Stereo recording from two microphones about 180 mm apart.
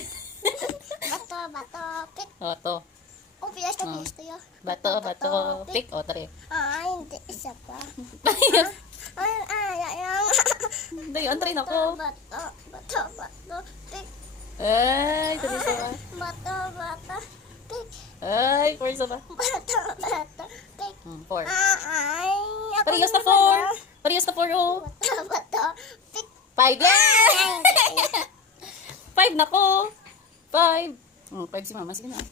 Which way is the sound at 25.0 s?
Centre (ahead or behind).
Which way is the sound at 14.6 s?
15° right (ahead or behind).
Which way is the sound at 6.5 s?
Centre (ahead or behind).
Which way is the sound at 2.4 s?
15° right (ahead or behind).